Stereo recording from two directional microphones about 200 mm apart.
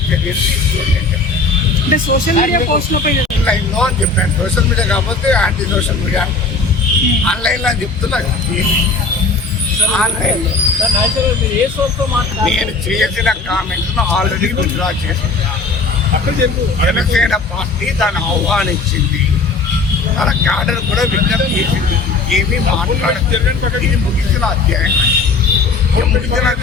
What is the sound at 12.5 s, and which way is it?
A man's voice, centre (ahead or behind).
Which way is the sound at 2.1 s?
45° left (ahead or behind).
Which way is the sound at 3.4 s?
5° left (ahead or behind).